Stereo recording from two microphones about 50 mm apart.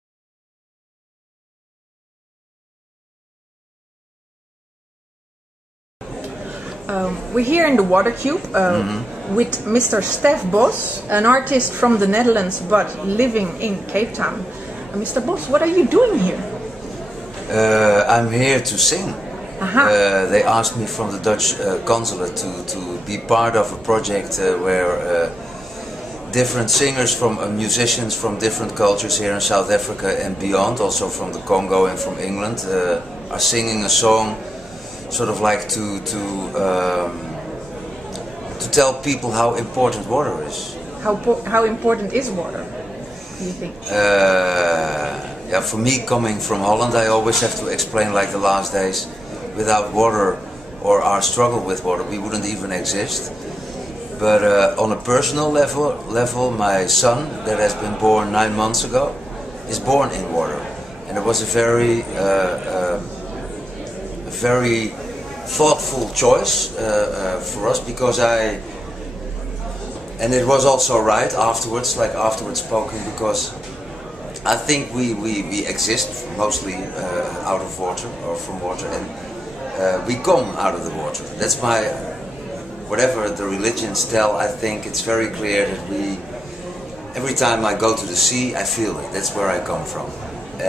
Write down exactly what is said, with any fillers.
Um, we're here in the Water Cube uh, mm-hmm. with Mister Stef Bos, an artist from the Netherlands but living in Cape Town. Uh, Mister Bos, what are you doing here? Uh, I'm here to sing. Uh-huh. uh, they asked me from the Dutch uh, consulate to, to be part of a project uh, where uh, different singers, from uh, musicians from different cultures here in South Africa and beyond, also from the Congo and from England, uh, are singing a song sort of like to to um, to tell people how important water is. How how important is water, do you think? Uh, yeah, for me, coming from Holland, I always have to explain, like the last days, without water or our struggle with water, we wouldn't even exist. But uh, on a personal level, level, my son, that has been born nine months ago, is born in water, and it was a very uh, uh, very thoughtful choice uh, uh, for us, because I, and it was also right afterwards, like afterwards spoken, because I think we, we, we exist mostly uh, out of water or from water, and uh, we come out of the water. That's my, whatever the religions tell, I think it's very clear that we, every time I go to the sea, I feel it. That's where I come from.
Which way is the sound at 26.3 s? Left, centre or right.
Centre.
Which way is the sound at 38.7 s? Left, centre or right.
Centre.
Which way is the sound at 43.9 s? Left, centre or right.
Centre.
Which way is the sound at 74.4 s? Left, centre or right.
Centre.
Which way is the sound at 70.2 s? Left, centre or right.
Centre.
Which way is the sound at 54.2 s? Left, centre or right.
Centre.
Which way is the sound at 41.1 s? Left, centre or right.
Right.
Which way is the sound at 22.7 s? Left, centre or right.
Centre.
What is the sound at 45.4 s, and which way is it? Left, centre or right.
Speech, centre.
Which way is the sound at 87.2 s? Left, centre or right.
Centre.